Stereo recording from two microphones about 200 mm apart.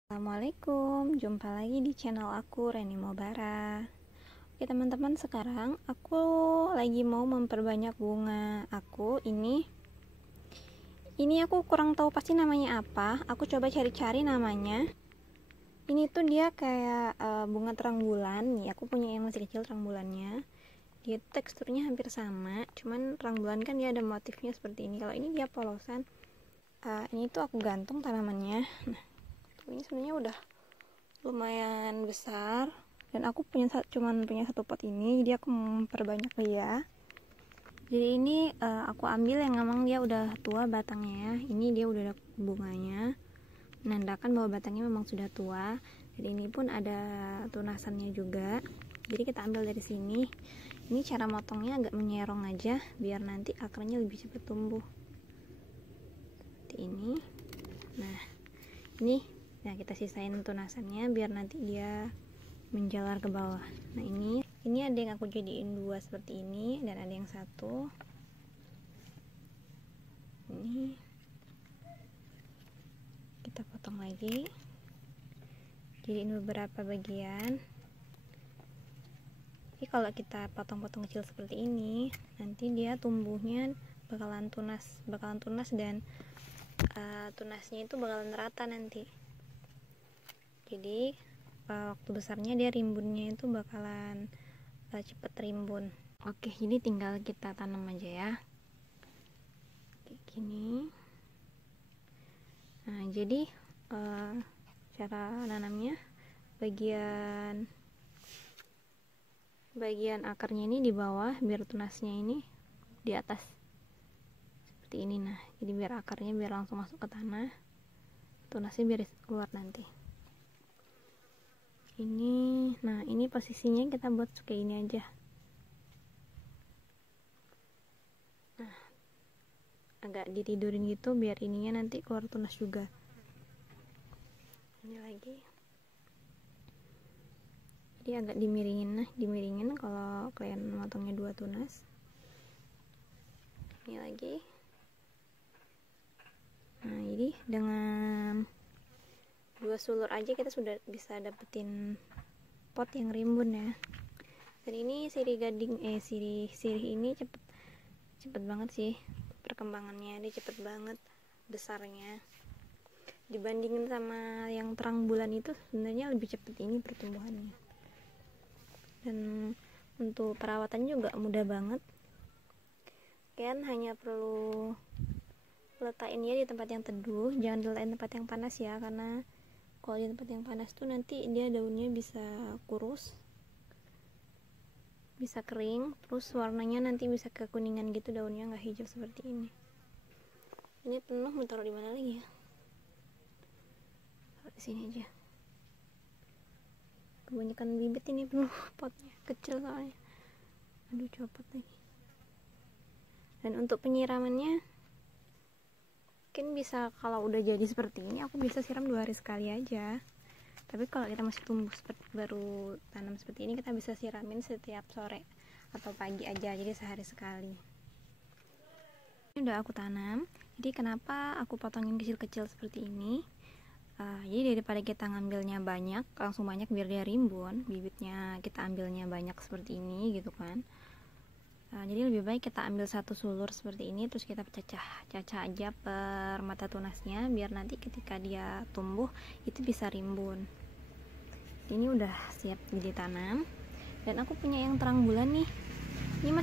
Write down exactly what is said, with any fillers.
Assalamualaikum, jumpa lagi di channel aku Reni Mobara. Oke teman-teman, sekarang aku lagi mau memperbanyak bunga aku. Ini Ini aku kurang tahu pasti namanya apa. Aku coba cari-cari namanya. Ini tuh dia kayak uh, bunga terang bulan. Nih, aku punya yang masih kecil terang bulannya. Dia teksturnya hampir sama, cuman terang bulan kan dia ada motifnya seperti ini. Kalau ini dia polosan. Uh, ini tuh aku gantung tanamannya. Nah, tuh ini sebenarnya udah lumayan besar. Dan aku punya cuman punya satu pot ini, jadi aku memperbanyak dia. Jadi ini uh, aku ambil yang memang dia udah tua batangnya. Ini dia udah ada bunganya, menandakan bahwa batangnya memang sudah tua. Dan ini pun ada tunasannya juga. Jadi kita ambil dari sini. Ini cara motongnya agak menyerong aja, biar nanti akarnya lebih cepat tumbuh. Seperti ini. Nah, ini, nah kita sisain tunasannya biar nanti dia menjalar ke bawah. Nah ini. Ini ada yang aku jadiin dua seperti ini, dan ada yang satu. Ini kita potong lagi, jadiin beberapa bagian. Jadi kalau kita potong-potong kecil seperti ini, nanti dia tumbuhnya bakalan tunas, bakalan tunas dan uh, tunasnya itu bakalan rata nanti. Jadi uh, waktu besarnya dia rimbunnya itu bakalan cepet rimbun. Oke, jadi tinggal kita tanam aja ya, kayak gini. Nah, jadi uh, cara nanamnya, bagian bagian akarnya ini di bawah, biar tunasnya ini di atas seperti ini. Nah, jadi biar akarnya biar langsung masuk ke tanah, tunasnya biar keluar nanti. Ini, nah ini posisinya kita buat kayak ini aja. Nah, agak ditidurin gitu biar ininya nanti keluar tunas juga. Ini lagi. Jadi agak dimiringin, nah dimiringin kalau kalian motongnya dua tunas. Ini lagi. Nah, jadi dengan dua sulur aja kita sudah bisa dapetin pot yang rimbun ya. Dan ini sirih gading eh sirih sirih ini cepet cepet banget sih perkembangannya, dia cepet banget besarnya dibandingin sama yang terang bulan itu. Sebenarnya lebih cepet ini pertumbuhannya, dan untuk perawatannya juga mudah banget. Kalian hanya perlu letakin dia di tempat yang teduh, jangan diletakin tempat yang panas ya, karena kalau di tempat yang panas tuh nanti dia daunnya bisa kurus, bisa kering, terus warnanya nanti bisa kekuningan gitu, daunnya nggak hijau seperti ini. Ini penuh, mau taruh di mana lagi ya? Taruh di sini aja. Kebanyakan bibit ini, penuh potnya, kecil soalnya. Aduh, copot lagi. Dan untuk penyiramannya, mungkin bisa kalau udah jadi seperti ini aku bisa siram dua hari sekali aja. Tapi kalau kita masih tumbuh seperti baru tanam seperti ini, kita bisa siramin setiap sore atau pagi aja, jadi sehari sekali. Ini udah aku tanam. Jadi kenapa aku potongin kecil-kecil seperti ini? Uh, jadi daripada kita ngambilnya banyak, langsung banyak biar dia rimbun, bibitnya kita ambilnya banyak seperti ini gitu kan. Nah, jadi lebih baik kita ambil satu sulur seperti ini, terus kita cacah cacah aja per mata tunasnya, biar nanti ketika dia tumbuh itu bisa rimbun. Ini udah siap ditanam. Dan aku punya yang terang bulan nih. Ini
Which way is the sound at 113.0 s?
10° left (ahead or behind).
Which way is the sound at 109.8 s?
5° left (ahead or behind).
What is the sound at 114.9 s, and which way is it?
A woman's voice, 5° left (ahead or behind).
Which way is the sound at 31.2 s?
30° right (ahead or behind).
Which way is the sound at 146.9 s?
Centre (ahead or behind).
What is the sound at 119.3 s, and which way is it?
Speech, 15° left (ahead or behind).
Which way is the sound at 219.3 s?
Centre (ahead or behind).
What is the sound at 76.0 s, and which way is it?
Speech, centre (ahead or behind).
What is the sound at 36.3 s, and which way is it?
Speech, 20° left (ahead or behind).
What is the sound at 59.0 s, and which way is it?
A woman's voice, 5° left (ahead or behind).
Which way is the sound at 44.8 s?
5° left (ahead or behind).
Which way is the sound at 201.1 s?
10° right (ahead or behind).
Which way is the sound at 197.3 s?
15° left (ahead or behind).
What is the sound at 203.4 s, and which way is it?
Speech, 10° right (ahead or behind).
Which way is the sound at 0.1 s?
Centre (ahead or behind).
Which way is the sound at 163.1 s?
10° right (ahead or behind).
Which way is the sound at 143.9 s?
Centre (ahead or behind).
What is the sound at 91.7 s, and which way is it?
Speech, centre (ahead or behind).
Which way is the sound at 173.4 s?
10° right (ahead or behind).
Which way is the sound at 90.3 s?
Centre (ahead or behind).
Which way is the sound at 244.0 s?
20° right (ahead or behind).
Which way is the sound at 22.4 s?
Centre (ahead or behind).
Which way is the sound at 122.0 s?
5° left (ahead or behind).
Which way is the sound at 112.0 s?
5° left (ahead or behind).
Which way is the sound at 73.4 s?
Centre (ahead or behind).